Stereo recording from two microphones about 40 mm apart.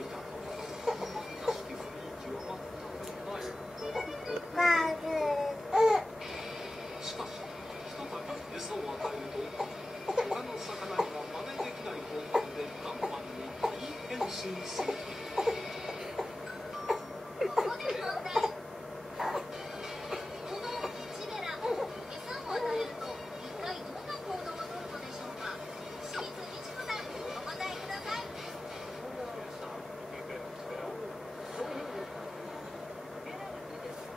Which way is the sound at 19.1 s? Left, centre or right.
Centre.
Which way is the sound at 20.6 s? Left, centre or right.
Centre.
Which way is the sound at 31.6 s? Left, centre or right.
Centre.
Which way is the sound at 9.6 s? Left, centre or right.
Centre.